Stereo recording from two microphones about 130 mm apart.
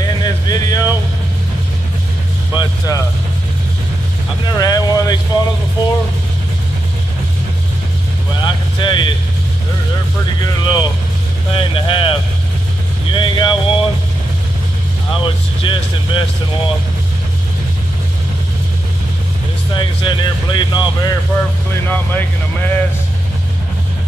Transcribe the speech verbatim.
in this video, but uh, I've never had one of these funnels before, but I can tell you they're, they're a pretty good little thing to have. If you ain't got one, I would suggest invest in one. This thing's sitting here bleeding off air perfectly, not making a mess.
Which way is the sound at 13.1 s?
40° left (ahead or behind).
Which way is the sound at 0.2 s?
30° left (ahead or behind).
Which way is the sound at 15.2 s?
40° left (ahead or behind).